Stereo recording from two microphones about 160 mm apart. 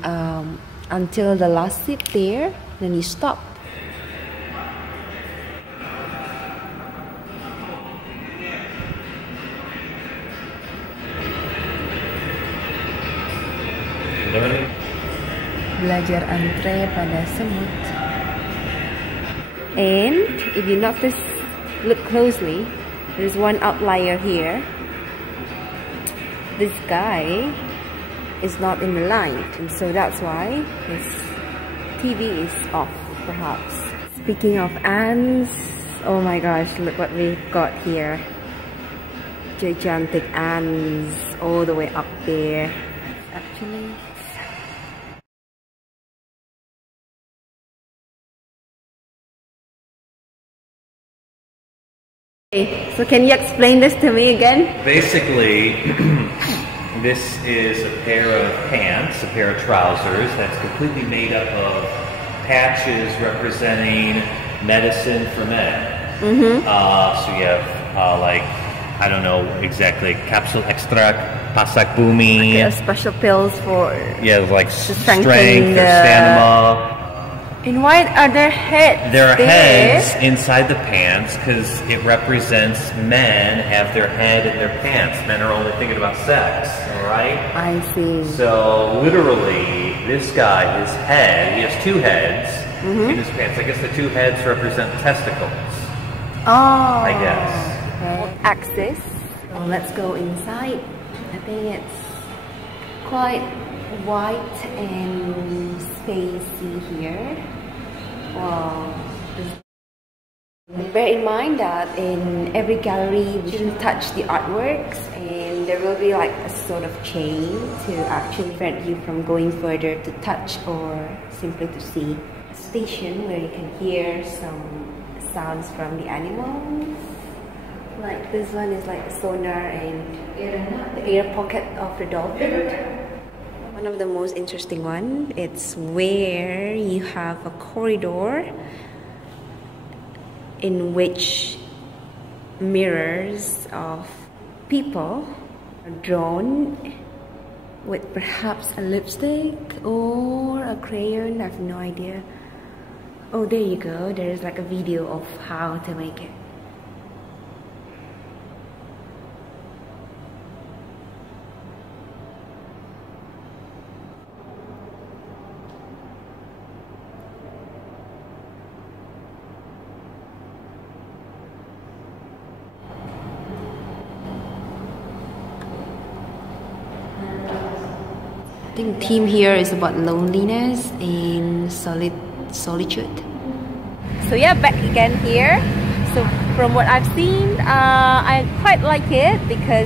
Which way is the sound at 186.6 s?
5° left (ahead or behind).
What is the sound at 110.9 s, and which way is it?
A woman's voice, centre (ahead or behind).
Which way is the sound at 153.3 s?
10° left (ahead or behind).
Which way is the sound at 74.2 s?
55° left (ahead or behind).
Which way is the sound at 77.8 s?
Centre (ahead or behind).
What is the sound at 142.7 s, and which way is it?
A woman's voice, 5° left (ahead or behind).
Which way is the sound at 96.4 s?
15° left (ahead or behind).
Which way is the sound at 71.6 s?
60° left (ahead or behind).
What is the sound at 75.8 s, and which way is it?
Speech, 15° left (ahead or behind).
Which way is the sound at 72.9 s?
10° left (ahead or behind).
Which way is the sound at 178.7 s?
Centre (ahead or behind).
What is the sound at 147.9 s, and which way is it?
A woman's voice, 20° left (ahead or behind).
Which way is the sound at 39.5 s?
10° left (ahead or behind).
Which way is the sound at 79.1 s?
55° left (ahead or behind).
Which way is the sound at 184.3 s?
Centre (ahead or behind).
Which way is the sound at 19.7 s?
10° left (ahead or behind).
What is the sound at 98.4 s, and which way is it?
A woman's voice, 5° right (ahead or behind).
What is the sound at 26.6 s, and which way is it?
Speech, 10° left (ahead or behind).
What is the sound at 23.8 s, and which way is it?
Speech, 10° left (ahead or behind).